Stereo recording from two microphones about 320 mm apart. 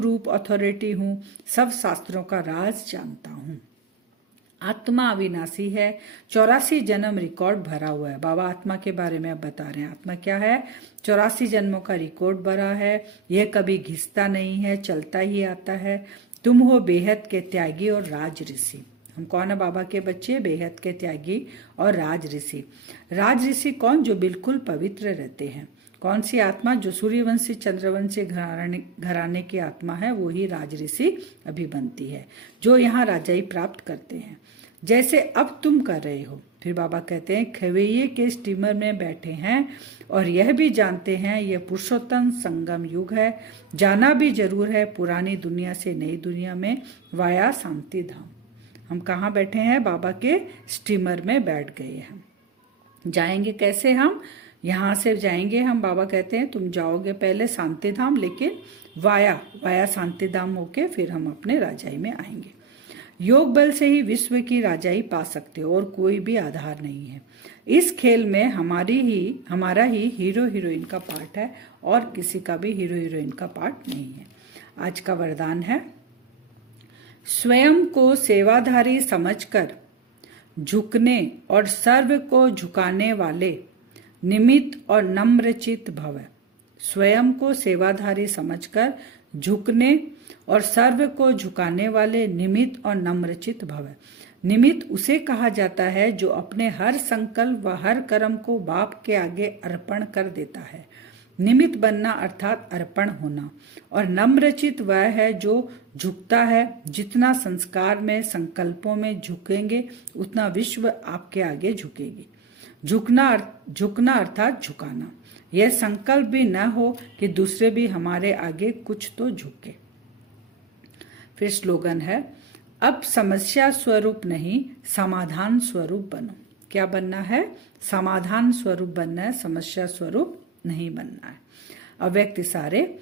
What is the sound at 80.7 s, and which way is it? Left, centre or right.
Speech, right.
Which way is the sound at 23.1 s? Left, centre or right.
Right.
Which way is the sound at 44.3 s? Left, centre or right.
Right.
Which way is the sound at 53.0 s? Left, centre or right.
Right.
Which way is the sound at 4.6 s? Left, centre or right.
Right.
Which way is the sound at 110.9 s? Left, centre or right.
Right.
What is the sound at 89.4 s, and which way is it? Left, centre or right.
A woman's voice, right.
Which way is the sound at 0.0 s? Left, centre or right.
Right.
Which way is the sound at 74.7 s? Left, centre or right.
Right.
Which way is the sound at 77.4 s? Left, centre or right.
Right.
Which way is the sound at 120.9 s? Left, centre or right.
Right.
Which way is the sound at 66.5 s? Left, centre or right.
Right.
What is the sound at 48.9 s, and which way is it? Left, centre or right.
A woman's voice, right.